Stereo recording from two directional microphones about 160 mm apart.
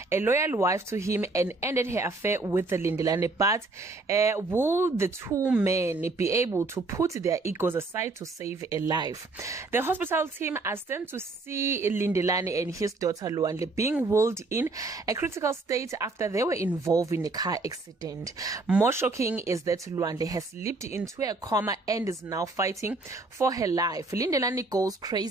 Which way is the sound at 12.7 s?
20° right (ahead or behind).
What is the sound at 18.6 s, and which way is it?
Speech, 10° right (ahead or behind).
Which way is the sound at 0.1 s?
15° right (ahead or behind).